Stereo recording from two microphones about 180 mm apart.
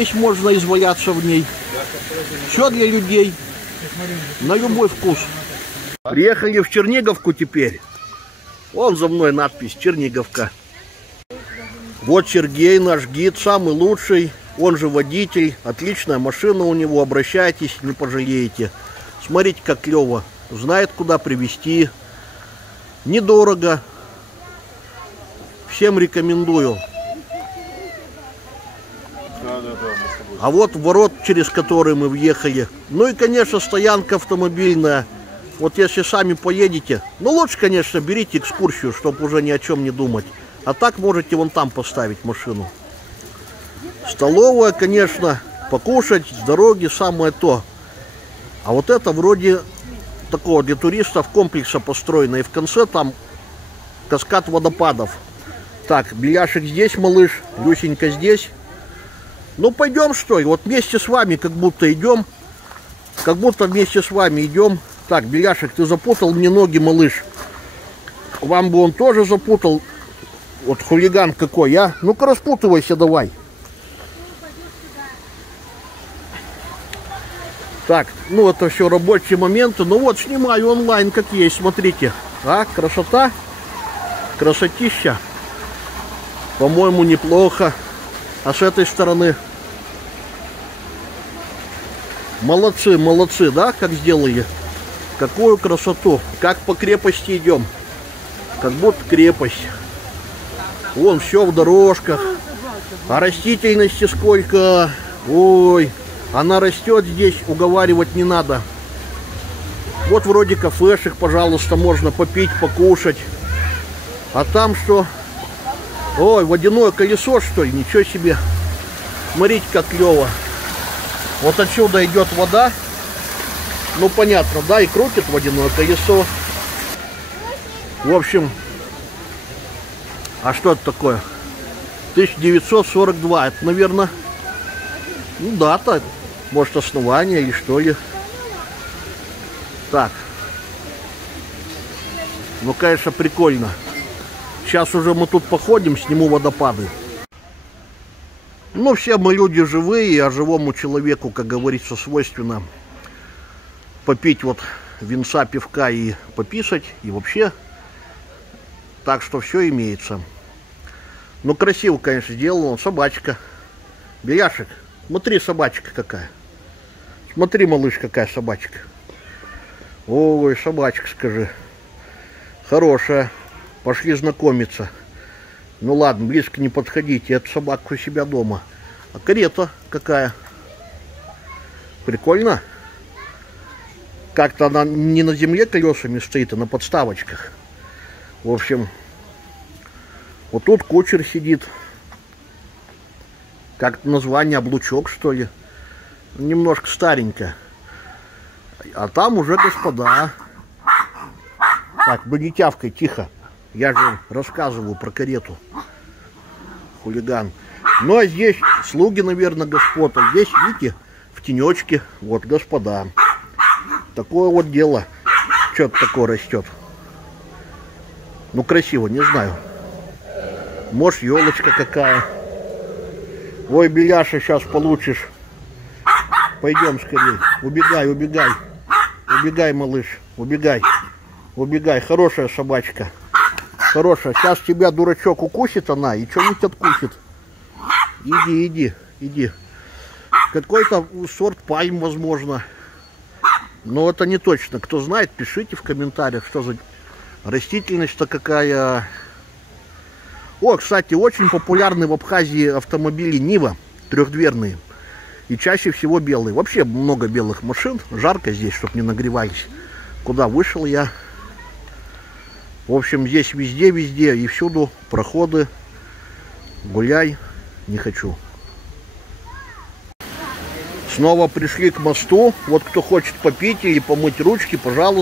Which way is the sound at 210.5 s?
35° left (ahead or behind).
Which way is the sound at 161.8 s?
10° left (ahead or behind).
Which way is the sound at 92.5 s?
10° left (ahead or behind).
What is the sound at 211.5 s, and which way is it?
Speech, centre (ahead or behind).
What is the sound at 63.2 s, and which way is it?
Speech, 10° left (ahead or behind).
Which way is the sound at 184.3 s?
5° left (ahead or behind).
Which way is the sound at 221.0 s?
5° left (ahead or behind).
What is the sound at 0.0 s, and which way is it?
Speech, 25° left (ahead or behind).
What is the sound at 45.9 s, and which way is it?
Speech, 5° left (ahead or behind).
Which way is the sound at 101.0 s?
5° left (ahead or behind).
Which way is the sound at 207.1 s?
Centre (ahead or behind).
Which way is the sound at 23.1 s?
5° left (ahead or behind).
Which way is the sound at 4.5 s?
30° left (ahead or behind).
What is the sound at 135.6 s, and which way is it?
Speech, centre (ahead or behind).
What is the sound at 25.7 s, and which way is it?
Speech, 5° left (ahead or behind).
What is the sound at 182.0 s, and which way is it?
Speech, 15° left (ahead or behind).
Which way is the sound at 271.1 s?
5° left (ahead or behind).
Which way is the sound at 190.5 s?
15° left (ahead or behind).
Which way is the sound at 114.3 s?
10° left (ahead or behind).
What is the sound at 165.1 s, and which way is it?
A man's voice, 35° left (ahead or behind).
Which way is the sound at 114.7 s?
15° left (ahead or behind).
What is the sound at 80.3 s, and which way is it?
Speech, 20° left (ahead or behind).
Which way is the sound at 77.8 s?
10° left (ahead or behind).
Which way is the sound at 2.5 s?
30° left (ahead or behind).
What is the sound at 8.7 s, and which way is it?
Speech, 10° right (ahead or behind).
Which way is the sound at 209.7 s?
15° left (ahead or behind).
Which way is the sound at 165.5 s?
10° left (ahead or behind).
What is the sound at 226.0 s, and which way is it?
Bow-wow, 5° left (ahead or behind).